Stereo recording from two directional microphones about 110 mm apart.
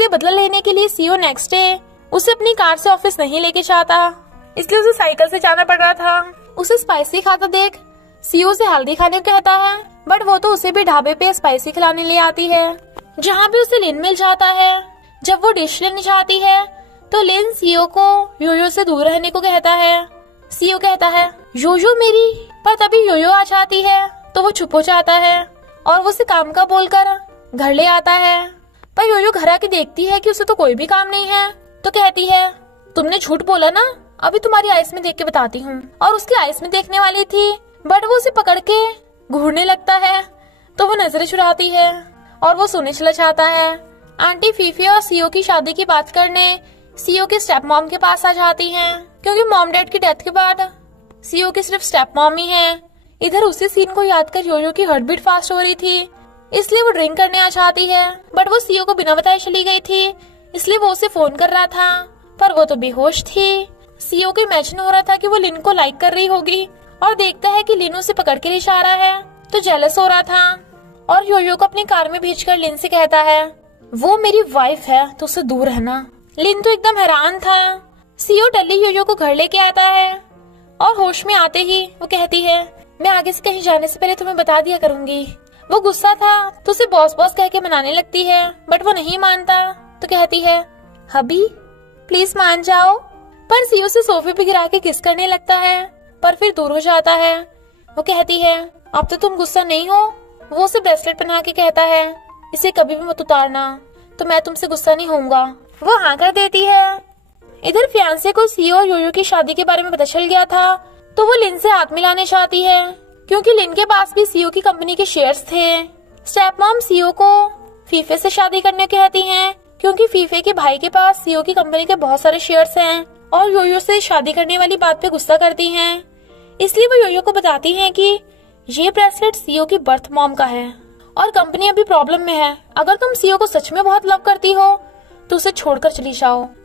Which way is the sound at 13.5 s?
45° left (ahead or behind).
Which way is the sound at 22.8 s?
45° left (ahead or behind).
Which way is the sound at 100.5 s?
45° left (ahead or behind).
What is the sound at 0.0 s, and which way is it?
A child's voice, 35° left (ahead or behind).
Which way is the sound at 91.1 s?
40° left (ahead or behind).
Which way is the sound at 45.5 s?
40° left (ahead or behind).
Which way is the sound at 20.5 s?
40° left (ahead or behind).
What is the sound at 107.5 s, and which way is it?
A woman's voice, 50° left (ahead or behind).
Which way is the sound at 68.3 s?
50° left (ahead or behind).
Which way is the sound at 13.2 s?
70° left (ahead or behind).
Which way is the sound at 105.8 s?
25° left (ahead or behind).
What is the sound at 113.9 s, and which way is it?
A woman's voice, 40° left (ahead or behind).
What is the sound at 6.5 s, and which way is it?
A child's voice, 35° left (ahead or behind).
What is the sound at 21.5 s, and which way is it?
A woman's voice, 35° left (ahead or behind).